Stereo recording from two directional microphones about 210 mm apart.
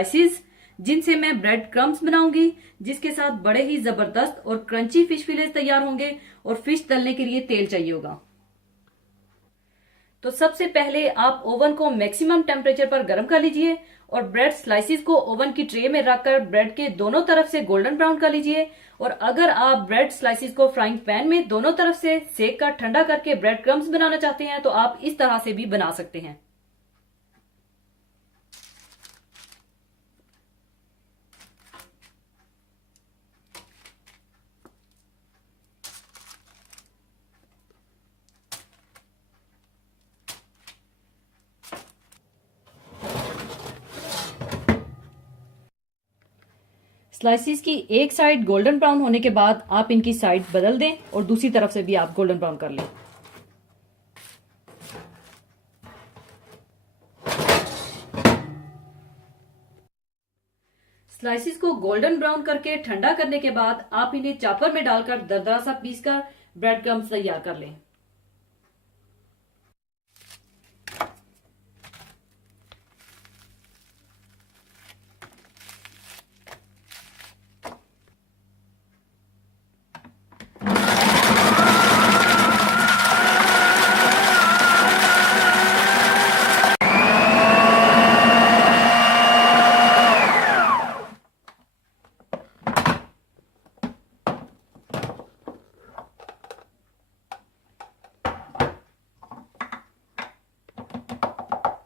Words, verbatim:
Slices जिनसे मैं bread crumbs बनाऊंगी, जिसके साथ बड़े ही जबरदस्त और क्रंची फिश फिलेट तैयार होंगे। और फिश तलने के लिए तेल चाहिए होगा। तो सबसे पहले आप ओवन को मैक्सिमम टेम्परेचर पर गर्म कर लीजिए और ब्रेड स्लाइसेस को ओवन की ट्रे में रखकर ब्रेड के दोनों तरफ से गोल्डन ब्राउन कर लीजिए। और अगर आप ब्रेड स्लाइसेस को फ्राइंग पैन में दोनों तरफ से सेक कर ठंडा करके ब्रेड क्रम्स बनाना चाहते हैं तो आप इस तरह से भी बना सकते हैं। स्लाइसेस की एक साइड गोल्डन ब्राउन होने के बाद आप इनकी साइड बदल दें और दूसरी तरफ से भी आप गोल्डन ब्राउन कर लें। स्लाइसेस को गोल्डन ब्राउन करके ठंडा करने के बाद आप इन्हें चॉपर में डालकर दरदरा सा पीसकर ब्रेड क्रम्स तैयार कर लें।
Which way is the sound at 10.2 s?
50° right (ahead or behind).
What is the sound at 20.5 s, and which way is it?
A woman's voice, 45° right (ahead or behind).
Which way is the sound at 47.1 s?
40° right (ahead or behind).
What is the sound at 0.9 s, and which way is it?
A woman's voice, 55° right (ahead or behind).